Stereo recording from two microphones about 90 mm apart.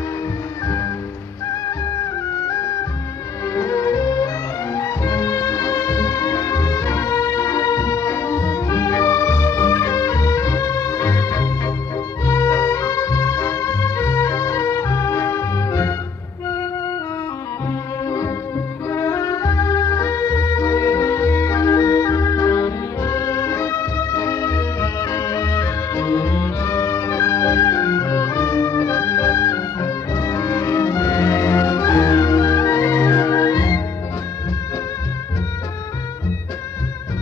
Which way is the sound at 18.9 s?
35° left (ahead or behind).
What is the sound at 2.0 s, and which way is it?
Music, 35° left (ahead or behind).